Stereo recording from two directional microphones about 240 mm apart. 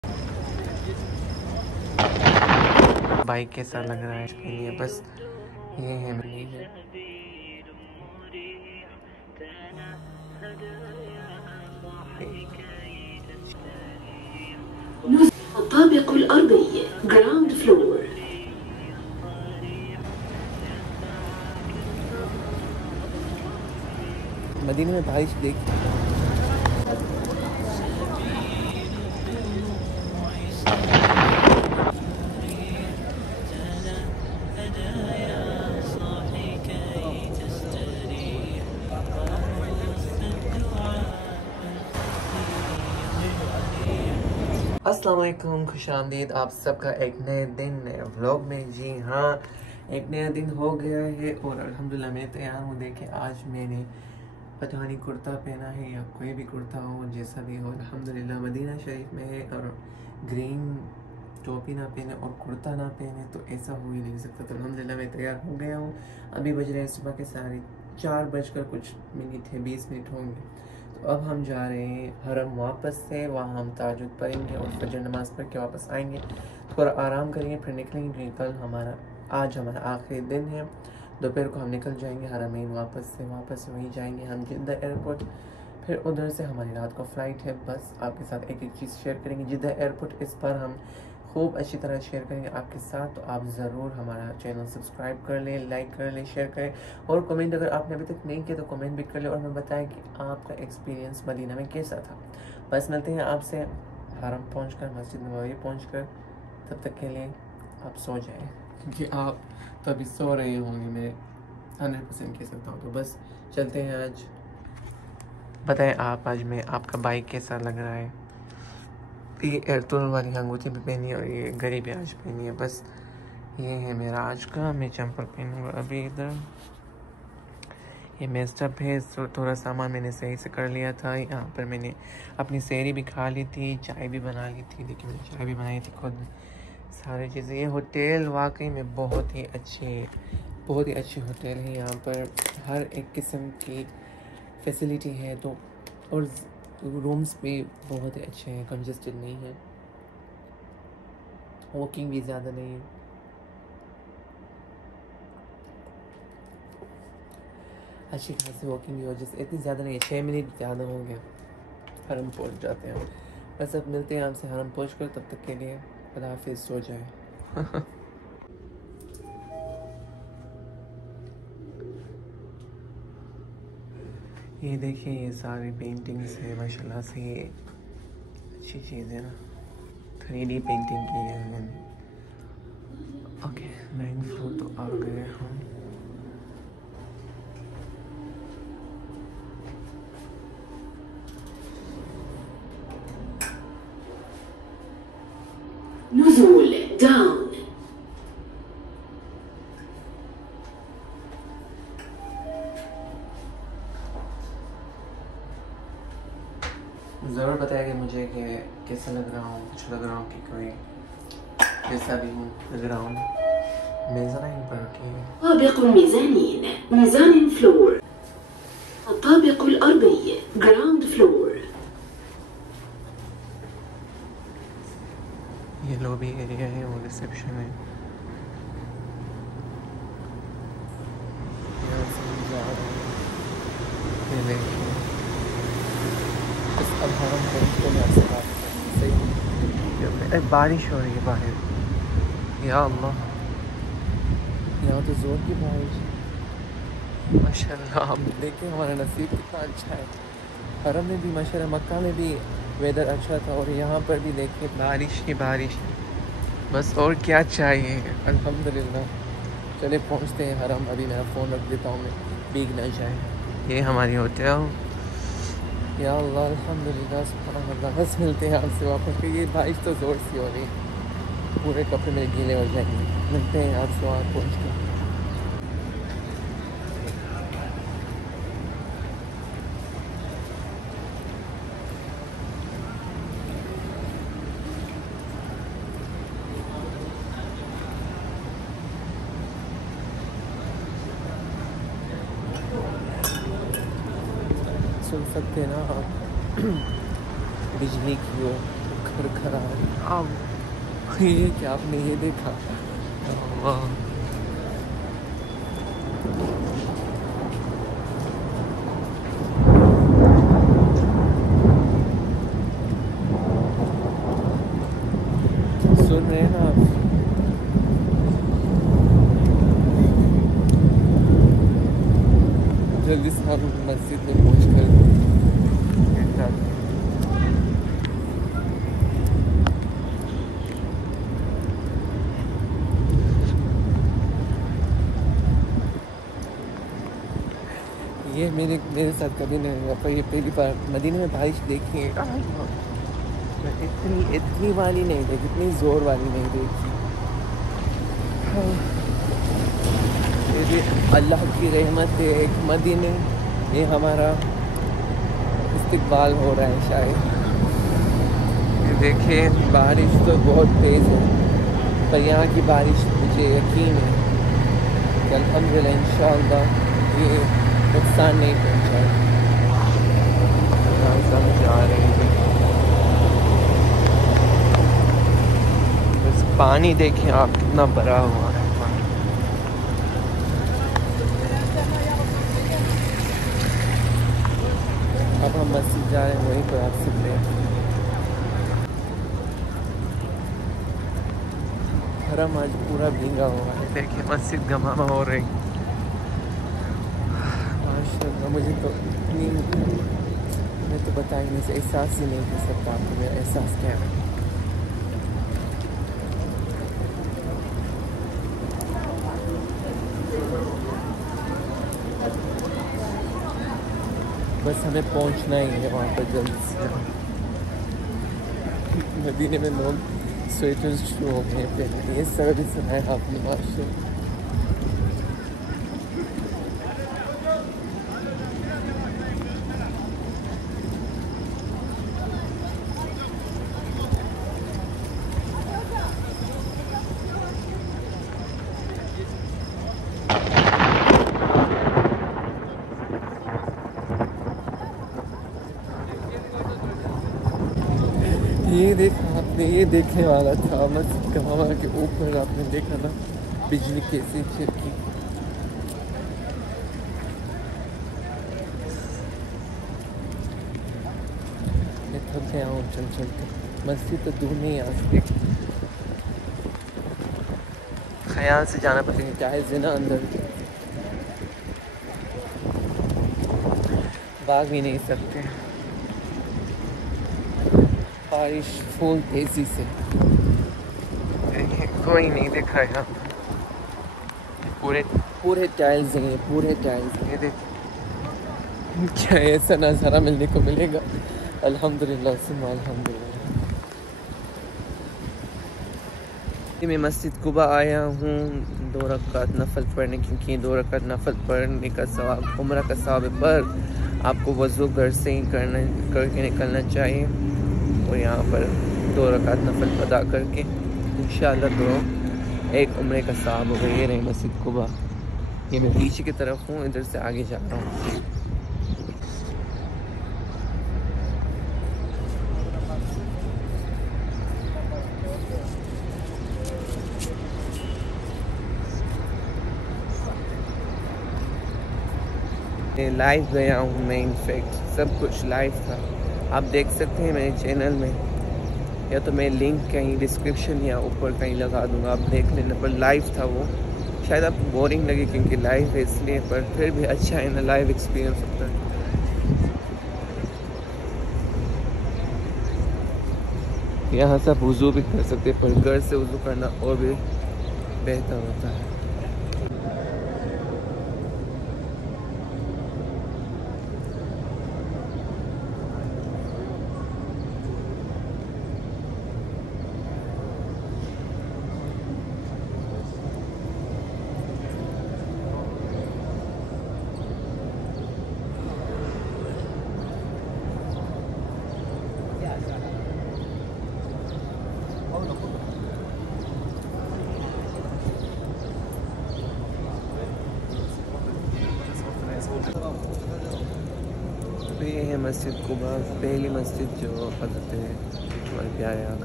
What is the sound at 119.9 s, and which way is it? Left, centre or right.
Speech, centre.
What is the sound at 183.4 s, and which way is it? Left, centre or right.
Speech, centre.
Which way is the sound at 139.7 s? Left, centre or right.
Right.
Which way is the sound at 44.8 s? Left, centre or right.
Right.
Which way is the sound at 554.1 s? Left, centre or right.
Centre.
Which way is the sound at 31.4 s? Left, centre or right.
Left.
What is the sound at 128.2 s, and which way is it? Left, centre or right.
Speech, centre.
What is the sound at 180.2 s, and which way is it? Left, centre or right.
Speech, centre.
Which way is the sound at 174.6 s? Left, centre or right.
Centre.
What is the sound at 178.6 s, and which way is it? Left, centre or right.
Speech, centre.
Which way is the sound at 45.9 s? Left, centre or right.
Right.